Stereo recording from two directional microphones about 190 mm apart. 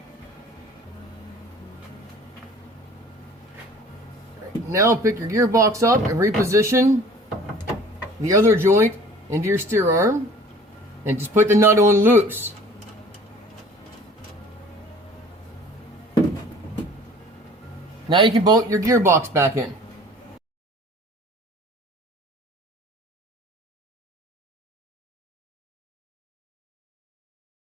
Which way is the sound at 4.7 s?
15° right (ahead or behind).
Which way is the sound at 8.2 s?
15° right (ahead or behind).